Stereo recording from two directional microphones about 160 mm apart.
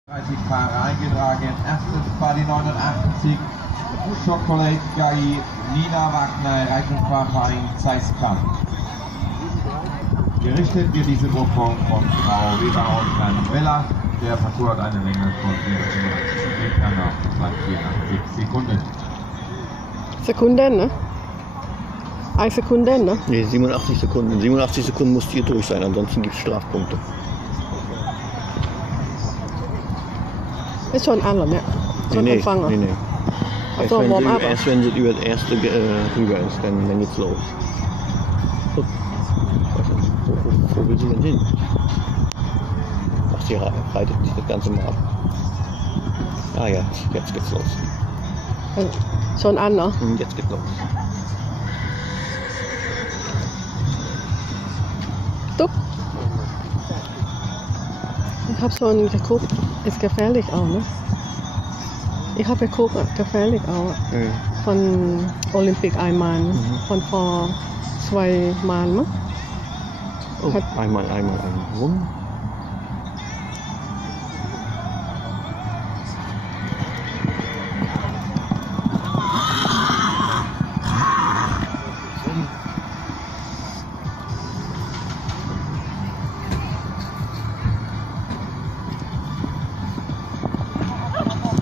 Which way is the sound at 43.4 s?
45° right (ahead or behind).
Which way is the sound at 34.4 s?
60° right (ahead or behind).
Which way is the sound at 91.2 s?
5° left (ahead or behind).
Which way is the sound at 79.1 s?
30° right (ahead or behind).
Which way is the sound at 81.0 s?
10° right (ahead or behind).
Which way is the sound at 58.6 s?
Centre (ahead or behind).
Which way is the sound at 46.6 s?
45° right (ahead or behind).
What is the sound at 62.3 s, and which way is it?
Speech, 5° right (ahead or behind).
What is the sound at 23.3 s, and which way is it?
Speech, 60° right (ahead or behind).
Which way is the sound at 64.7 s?
Centre (ahead or behind).